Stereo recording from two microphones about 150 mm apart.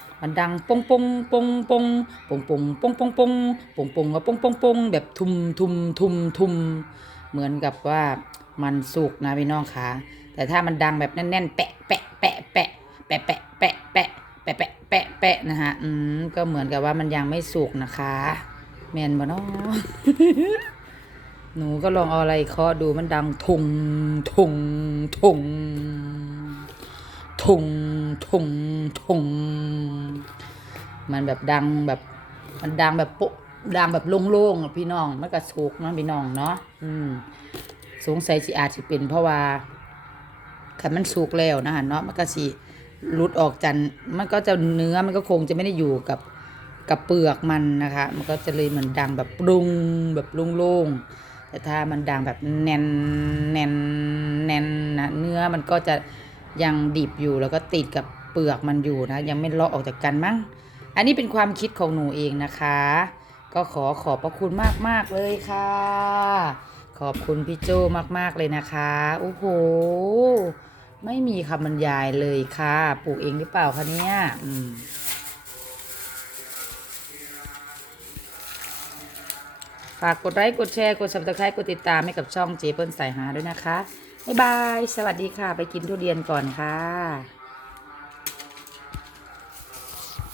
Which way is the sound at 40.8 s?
5° right (ahead or behind).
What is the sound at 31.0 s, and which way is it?
Speech, centre (ahead or behind).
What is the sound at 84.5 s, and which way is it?
Speech, 15° left (ahead or behind).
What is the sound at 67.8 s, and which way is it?
Speech, centre (ahead or behind).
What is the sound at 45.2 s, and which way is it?
Speech, centre (ahead or behind).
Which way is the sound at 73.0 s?
15° right (ahead or behind).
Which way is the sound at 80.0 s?
Centre (ahead or behind).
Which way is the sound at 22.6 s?
Centre (ahead or behind).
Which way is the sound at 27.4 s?
Centre (ahead or behind).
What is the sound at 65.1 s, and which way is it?
Speech, 20° left (ahead or behind).